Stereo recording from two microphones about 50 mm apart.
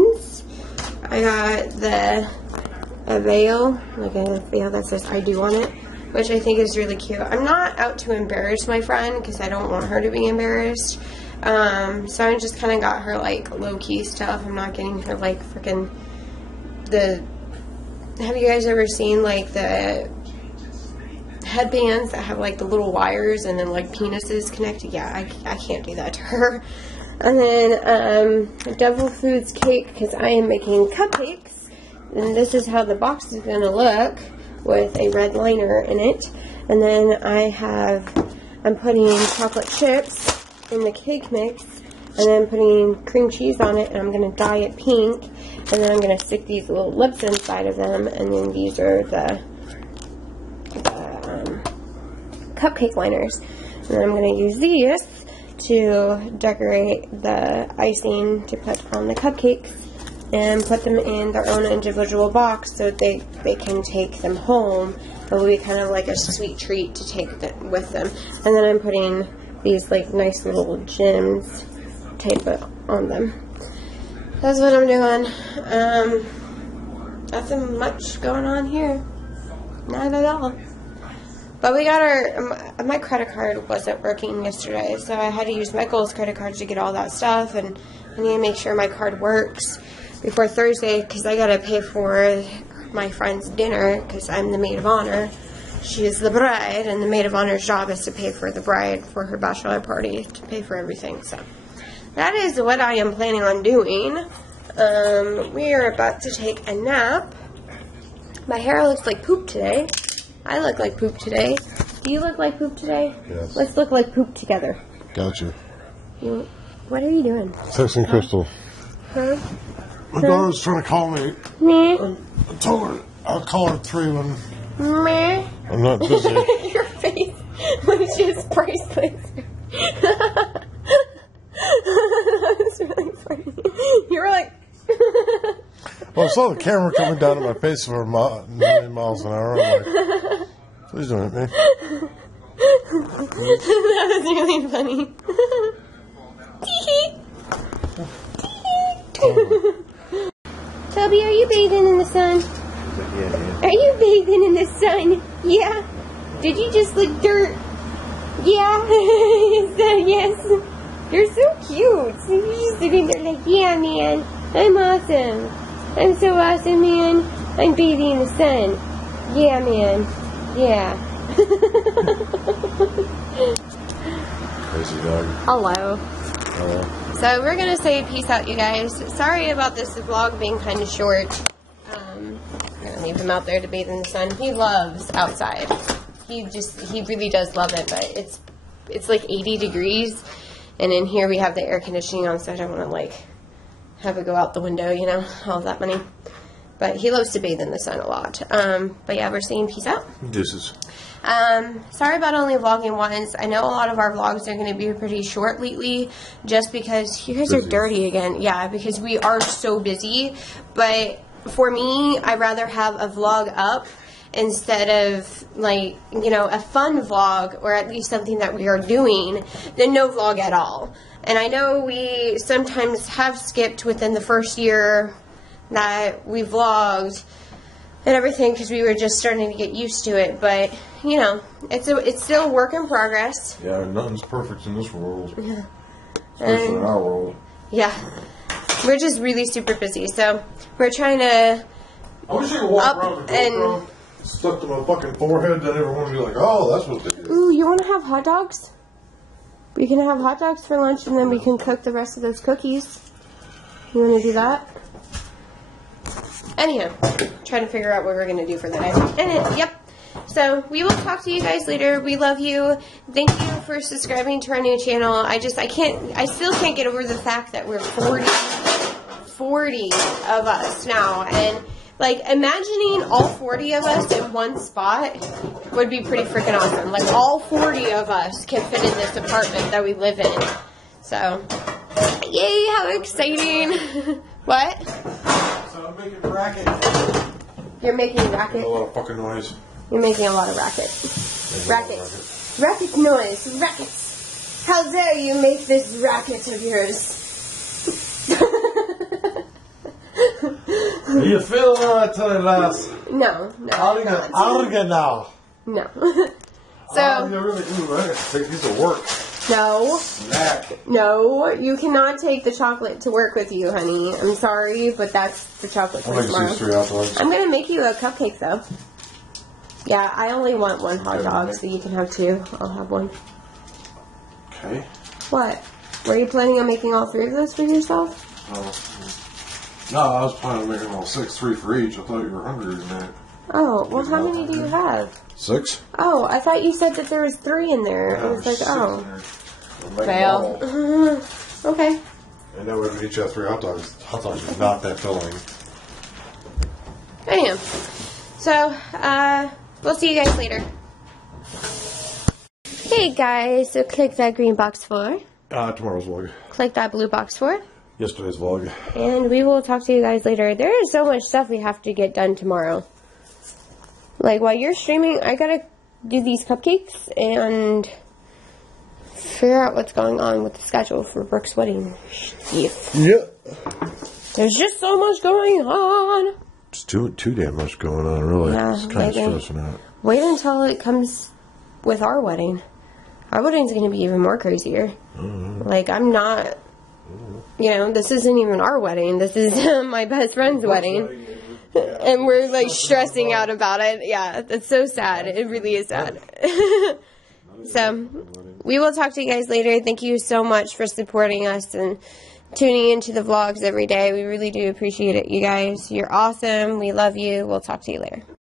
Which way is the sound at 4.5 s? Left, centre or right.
Right.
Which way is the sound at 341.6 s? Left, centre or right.
Centre.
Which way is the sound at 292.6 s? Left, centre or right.
Right.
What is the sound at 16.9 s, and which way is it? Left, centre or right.
A woman's voice, centre.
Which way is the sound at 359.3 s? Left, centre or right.
Left.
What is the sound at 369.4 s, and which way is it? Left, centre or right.
Speech, centre.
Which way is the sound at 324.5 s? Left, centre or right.
Centre.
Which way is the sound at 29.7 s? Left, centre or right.
Right.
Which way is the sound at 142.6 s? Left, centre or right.
Right.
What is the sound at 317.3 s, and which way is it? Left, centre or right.
Speech, right.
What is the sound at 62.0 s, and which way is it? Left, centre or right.
A woman's voice, right.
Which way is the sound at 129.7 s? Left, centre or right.
Right.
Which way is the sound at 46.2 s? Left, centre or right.
Right.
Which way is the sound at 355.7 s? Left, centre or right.
Left.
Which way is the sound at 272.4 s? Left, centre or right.
Centre.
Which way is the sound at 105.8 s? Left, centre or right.
Centre.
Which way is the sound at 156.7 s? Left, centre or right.
Centre.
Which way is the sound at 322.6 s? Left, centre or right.
Right.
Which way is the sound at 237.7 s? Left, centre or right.
Centre.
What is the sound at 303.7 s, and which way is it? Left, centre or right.
Speech, right.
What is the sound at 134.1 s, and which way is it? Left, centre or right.
Chuckle, right.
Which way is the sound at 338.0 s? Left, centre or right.
Right.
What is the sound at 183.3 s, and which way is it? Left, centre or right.
A woman's voice, centre.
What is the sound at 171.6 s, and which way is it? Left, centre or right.
A woman's voice, centre.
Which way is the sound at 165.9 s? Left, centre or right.
Centre.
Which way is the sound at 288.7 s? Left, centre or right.
Centre.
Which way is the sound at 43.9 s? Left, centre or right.
Right.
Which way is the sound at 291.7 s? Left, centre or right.
Right.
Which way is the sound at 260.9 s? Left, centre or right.
Centre.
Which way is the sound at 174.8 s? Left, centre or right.
Centre.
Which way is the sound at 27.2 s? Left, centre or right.
Right.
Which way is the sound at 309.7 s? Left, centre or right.
Centre.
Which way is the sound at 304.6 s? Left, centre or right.
Centre.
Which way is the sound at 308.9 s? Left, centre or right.
Centre.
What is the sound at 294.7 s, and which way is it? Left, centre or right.
Speech, right.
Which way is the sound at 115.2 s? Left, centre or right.
Centre.